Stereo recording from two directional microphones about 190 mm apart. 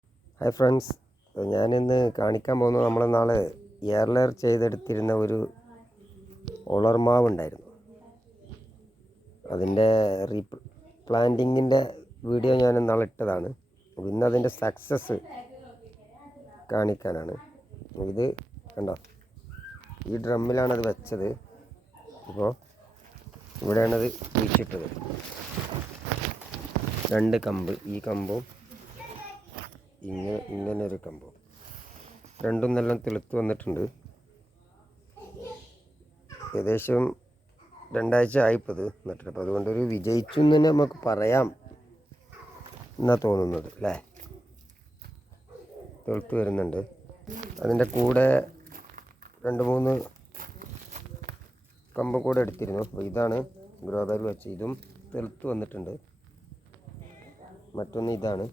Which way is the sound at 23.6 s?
15° left (ahead or behind).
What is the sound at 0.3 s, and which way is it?
Speech, 15° left (ahead or behind).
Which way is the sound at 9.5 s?
30° left (ahead or behind).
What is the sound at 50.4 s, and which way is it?
Walk, 40° right (ahead or behind).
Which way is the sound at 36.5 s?
10° left (ahead or behind).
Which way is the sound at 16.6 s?
15° left (ahead or behind).